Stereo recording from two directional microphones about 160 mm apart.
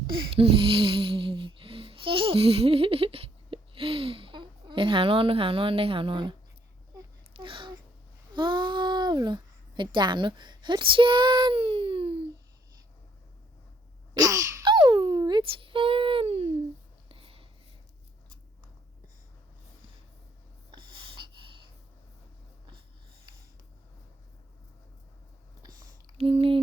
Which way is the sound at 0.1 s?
35° right (ahead or behind).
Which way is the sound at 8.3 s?
30° right (ahead or behind).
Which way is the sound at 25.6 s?
25° right (ahead or behind).